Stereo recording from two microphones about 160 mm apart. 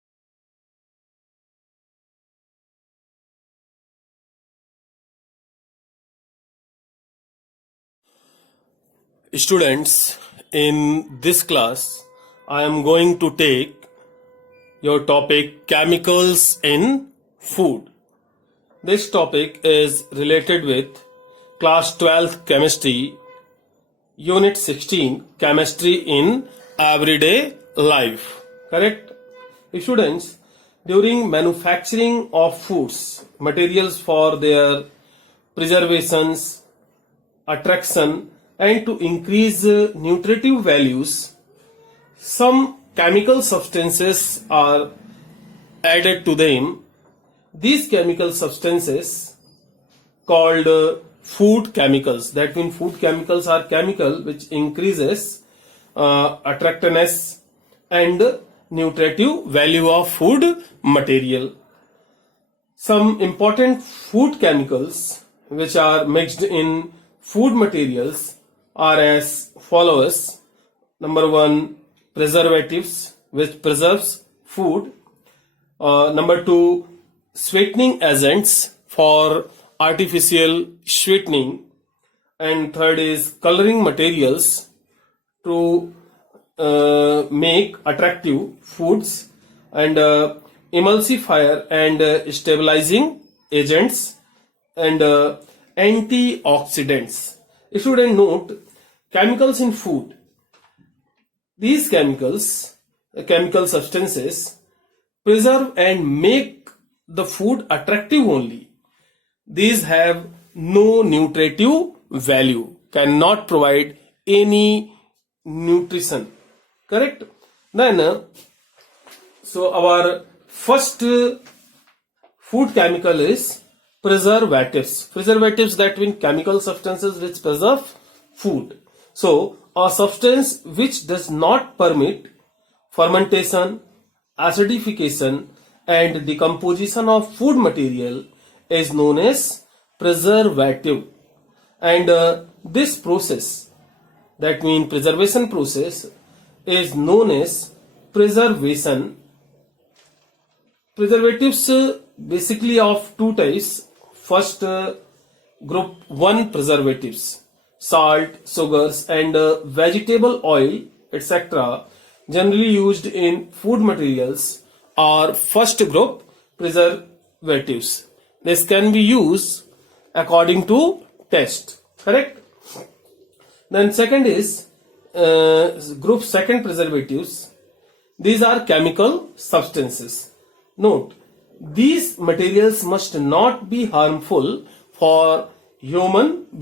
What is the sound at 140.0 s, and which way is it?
Speech, 35° left (ahead or behind).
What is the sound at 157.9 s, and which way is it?
Speech, 35° left (ahead or behind).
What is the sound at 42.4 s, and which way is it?
Speech, 40° left (ahead or behind).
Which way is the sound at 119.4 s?
10° left (ahead or behind).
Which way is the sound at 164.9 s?
45° left (ahead or behind).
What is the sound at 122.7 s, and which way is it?
Speech, 30° left (ahead or behind).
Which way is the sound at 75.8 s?
35° left (ahead or behind).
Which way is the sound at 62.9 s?
40° left (ahead or behind).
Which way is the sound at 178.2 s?
45° left (ahead or behind).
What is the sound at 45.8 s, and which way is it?
Speech, 55° left (ahead or behind).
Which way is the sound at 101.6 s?
40° left (ahead or behind).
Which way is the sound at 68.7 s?
35° left (ahead or behind).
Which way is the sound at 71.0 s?
35° left (ahead or behind).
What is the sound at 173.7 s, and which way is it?
Speech, 35° left (ahead or behind).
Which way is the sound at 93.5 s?
35° left (ahead or behind).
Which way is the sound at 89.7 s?
35° left (ahead or behind).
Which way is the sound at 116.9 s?
30° left (ahead or behind).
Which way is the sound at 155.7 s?
35° left (ahead or behind).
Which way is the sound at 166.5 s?
25° left (ahead or behind).